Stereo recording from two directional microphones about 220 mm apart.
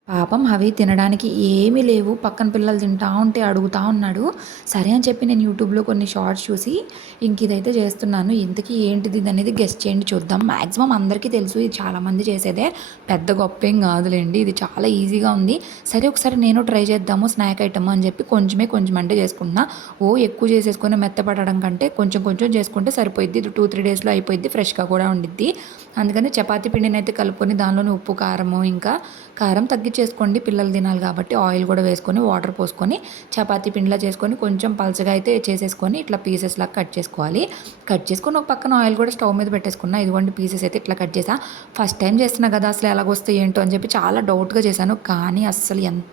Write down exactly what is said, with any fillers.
పాపం అవి తినడానికి ఏమీ లేవు. పక్కన పిల్లలు తింటా ఉంటే అడుగుతా ఉన్నాడు. సరే అని చెప్పి నేను యూట్యూబ్లో కొన్ని షార్ట్స్ చూసి ఇంక ఇదైతే చేస్తున్నాను. ఇంతకీ ఏంటిది అనేది గెస్ట్ చేయండి చూద్దాం. మ్యాక్సిమం అందరికీ తెలుసు, ఇది చాలామంది చేసేదే, పెద్ద గొప్ప ఏం కాదులేండి. ఇది చాలా ఈజీగా ఉంది. సరే ఒకసారి నేను ట్రై చేద్దాము స్నాక్ ఐటమ్ అని చెప్పి కొంచెమే కొంచెం అంటే చేసుకుంటున్నా. ఓ ఎక్కువ చేసేసుకొని మెత్తపడడం కంటే కొంచెం కొంచెం చేసుకుంటే సరిపోయిద్ది. ఇది టూ త్రీ డేస్లో అయిపోయిద్ది, ఫ్రెష్గా కూడా ఉండిద్ది. అందుకని చపాతీ పిండిని అయితే కలుపుకొని దానిలోని ఉప్పు కారము ఇంకా కారం తగ్గించేసుకోండి, పిల్లలు తినాలి కాబట్టి. ఆయిల్ కూడా వేసుకొని వాటర్ పోసుకొని చపాతీ పిండిలా చేసుకొని కొంచెం పల్చగా అయితే చేసేసుకొని ఇట్లా పీసెస్ లాగా కట్ చేసుకోవాలి. కట్ చేసుకొని ఒక పక్కన ఆయిల్ కూడా స్టవ్ మీద పెట్టేసుకున్నా. ఇదిగోండి పీసెస్ అయితే ఇట్లా కట్ చేసా. ఫస్ట్ టైం చేస్తున్నా కదా, అసలు ఎలాగొస్తాయి ఏంటో అని చెప్పి చాలా డౌట్గా చేశాను. కానీ అస్సలు ఎంత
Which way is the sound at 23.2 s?
35° right (ahead or behind).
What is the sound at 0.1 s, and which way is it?
A woman's voice, 35° right (ahead or behind).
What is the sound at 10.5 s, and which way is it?
A woman's voice, 40° right (ahead or behind).